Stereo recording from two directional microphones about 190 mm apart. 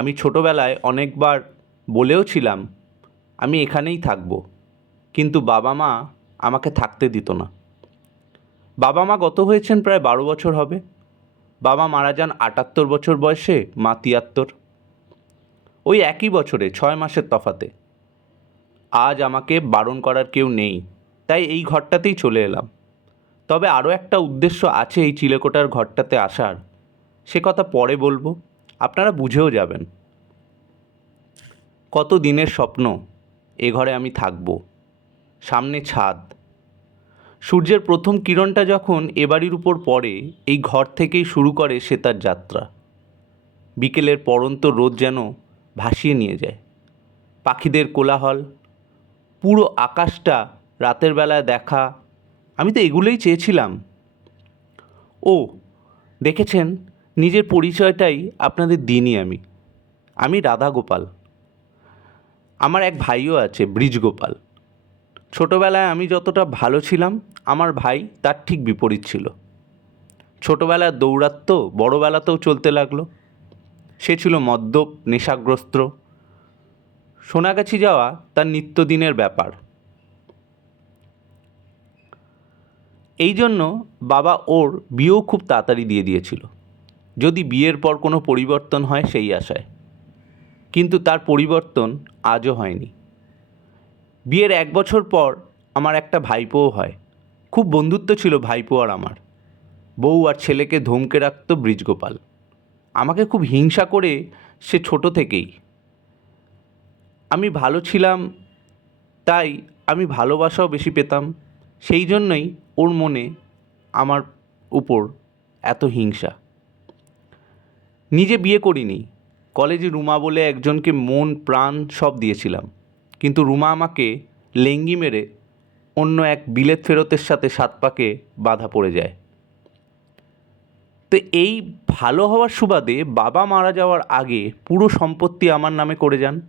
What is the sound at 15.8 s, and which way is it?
A man's voice, 35° right (ahead or behind).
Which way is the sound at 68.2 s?
40° right (ahead or behind).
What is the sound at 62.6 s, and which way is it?
Speech, 40° right (ahead or behind).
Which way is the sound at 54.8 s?
45° right (ahead or behind).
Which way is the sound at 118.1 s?
40° right (ahead or behind).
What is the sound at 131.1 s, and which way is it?
Speech, 40° right (ahead or behind).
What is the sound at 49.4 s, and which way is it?
Speech, 45° right (ahead or behind).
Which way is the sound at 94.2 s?
35° right (ahead or behind).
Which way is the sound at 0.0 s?
40° right (ahead or behind).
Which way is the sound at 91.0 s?
40° right (ahead or behind).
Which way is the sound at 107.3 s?
40° right (ahead or behind).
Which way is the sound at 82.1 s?
40° right (ahead or behind).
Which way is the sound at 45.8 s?
40° right (ahead or behind).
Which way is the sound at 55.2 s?
45° right (ahead or behind).